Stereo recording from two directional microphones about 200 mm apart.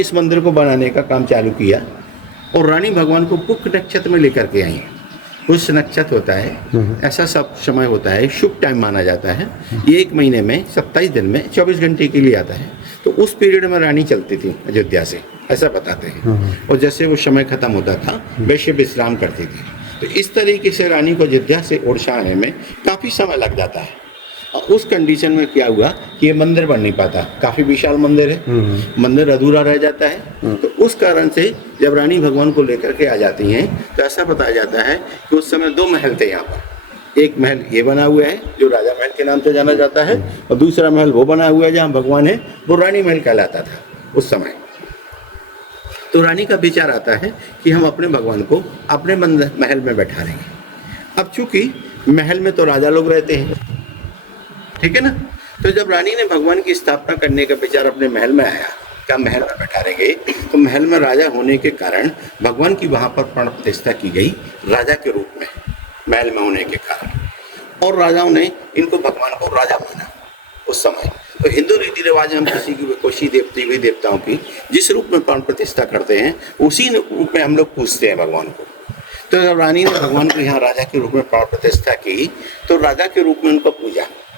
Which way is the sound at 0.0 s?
45° left (ahead or behind).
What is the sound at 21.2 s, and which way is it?
A man's voice, 45° left (ahead or behind).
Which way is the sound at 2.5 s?
50° left (ahead or behind).